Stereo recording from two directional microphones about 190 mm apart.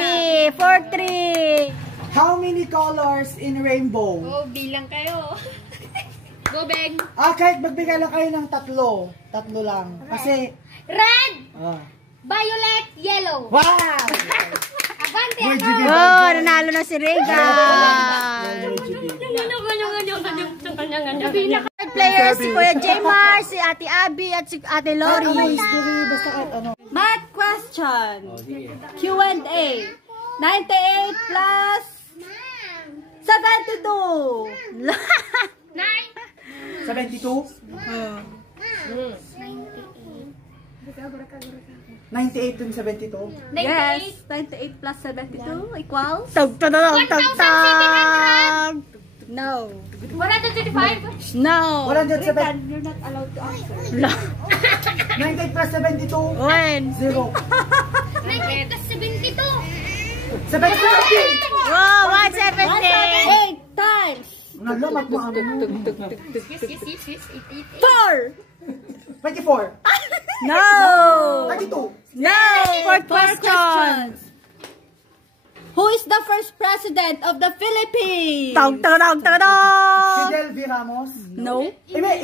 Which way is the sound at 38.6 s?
45° right (ahead or behind).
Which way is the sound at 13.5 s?
45° right (ahead or behind).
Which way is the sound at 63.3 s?
25° left (ahead or behind).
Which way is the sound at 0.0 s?
5° right (ahead or behind).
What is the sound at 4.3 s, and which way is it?
Music, 40° right (ahead or behind).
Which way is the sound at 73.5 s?
10° right (ahead or behind).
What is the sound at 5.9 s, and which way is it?
Clapping, 55° right (ahead or behind).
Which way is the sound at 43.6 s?
15° left (ahead or behind).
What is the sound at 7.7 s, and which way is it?
Speech, 45° right (ahead or behind).